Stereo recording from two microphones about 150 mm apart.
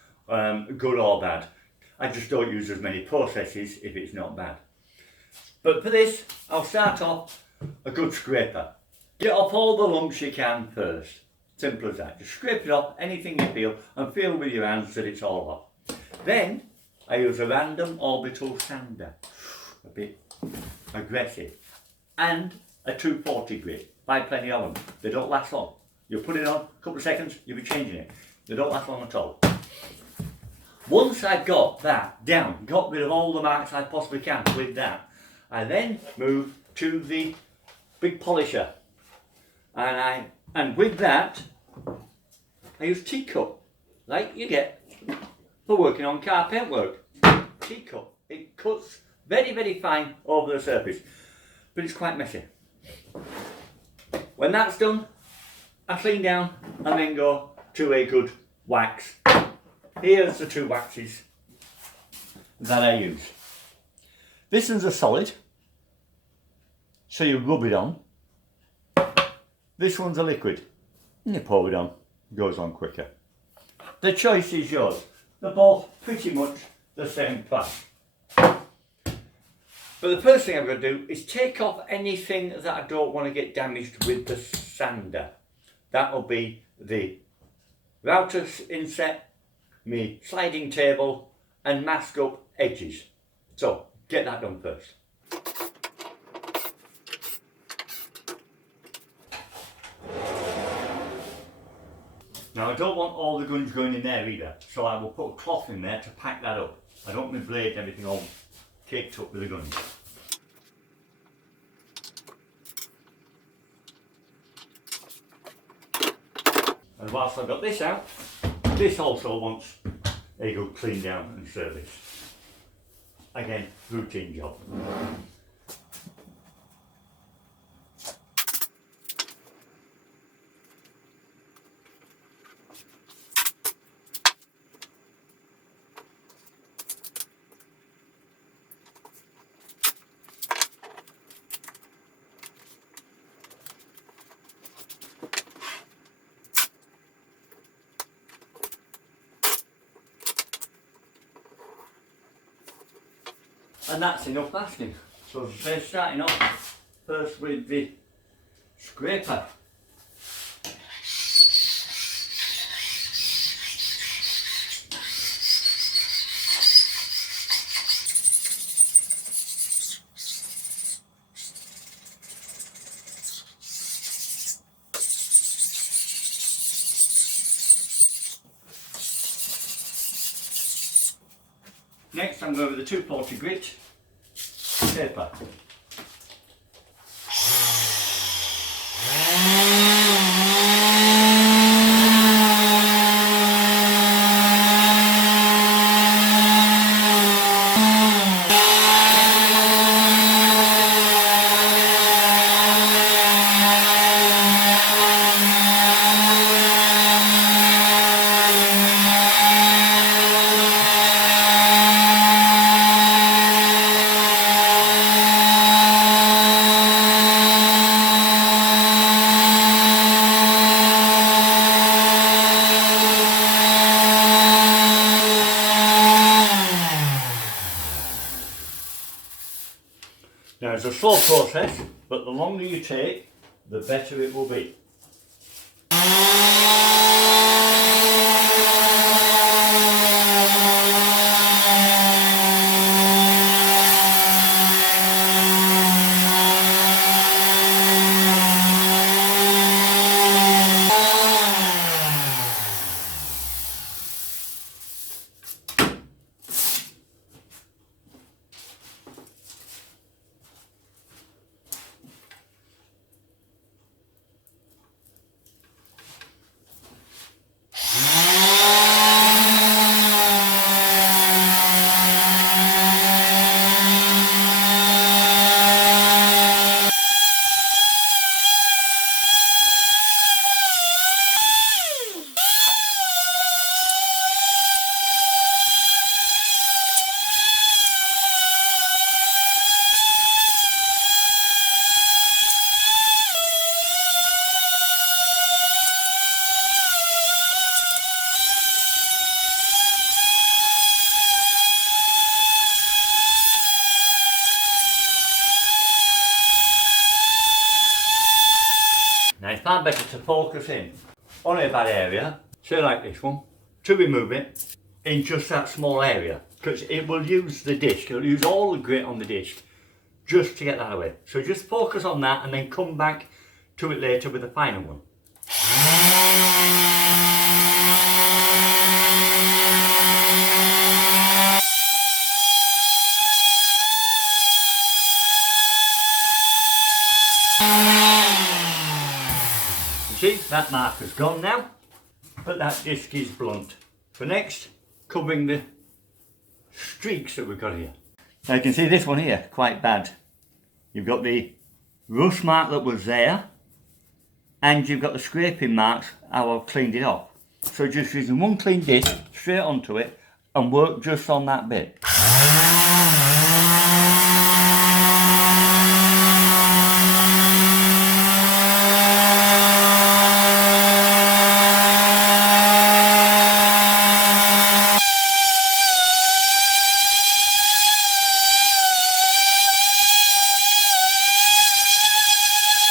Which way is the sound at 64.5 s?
25° right (ahead or behind).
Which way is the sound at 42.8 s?
5° left (ahead or behind).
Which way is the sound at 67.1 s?
25° right (ahead or behind).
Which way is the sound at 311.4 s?
10° left (ahead or behind).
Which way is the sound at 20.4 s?
10° right (ahead or behind).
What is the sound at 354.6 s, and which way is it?
Speech, 10° right (ahead or behind).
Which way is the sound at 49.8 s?
Centre (ahead or behind).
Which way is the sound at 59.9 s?
5° left (ahead or behind).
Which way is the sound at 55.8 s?
10° left (ahead or behind).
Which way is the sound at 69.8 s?
25° right (ahead or behind).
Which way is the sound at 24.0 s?
10° right (ahead or behind).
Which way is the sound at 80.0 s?
Centre (ahead or behind).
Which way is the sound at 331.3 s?
Centre (ahead or behind).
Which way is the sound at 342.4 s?
15° right (ahead or behind).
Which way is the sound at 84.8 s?
5° right (ahead or behind).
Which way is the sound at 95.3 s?
5° right (ahead or behind).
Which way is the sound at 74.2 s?
25° right (ahead or behind).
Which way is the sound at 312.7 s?
10° right (ahead or behind).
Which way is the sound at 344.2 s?
Centre (ahead or behind).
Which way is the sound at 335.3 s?
Centre (ahead or behind).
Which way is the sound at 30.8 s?
10° right (ahead or behind).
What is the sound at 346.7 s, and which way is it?
Speech, 5° right (ahead or behind).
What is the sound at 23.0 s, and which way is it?
Speech, 10° right (ahead or behind).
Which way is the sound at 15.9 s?
10° right (ahead or behind).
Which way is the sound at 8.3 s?
10° right (ahead or behind).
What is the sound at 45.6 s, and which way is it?
Speech, centre (ahead or behind).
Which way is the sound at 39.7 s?
5° left (ahead or behind).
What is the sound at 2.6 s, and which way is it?
Speech, 10° right (ahead or behind).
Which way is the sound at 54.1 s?
Centre (ahead or behind).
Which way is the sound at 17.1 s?
10° right (ahead or behind).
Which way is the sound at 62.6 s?
30° right (ahead or behind).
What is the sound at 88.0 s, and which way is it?
Speech, centre (ahead or behind).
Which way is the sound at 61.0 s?
10° right (ahead or behind).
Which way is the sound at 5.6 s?
15° right (ahead or behind).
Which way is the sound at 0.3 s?
10° right (ahead or behind).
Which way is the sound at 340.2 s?
5° right (ahead or behind).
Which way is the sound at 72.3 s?
25° right (ahead or behind).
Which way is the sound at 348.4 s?
20° right (ahead or behind).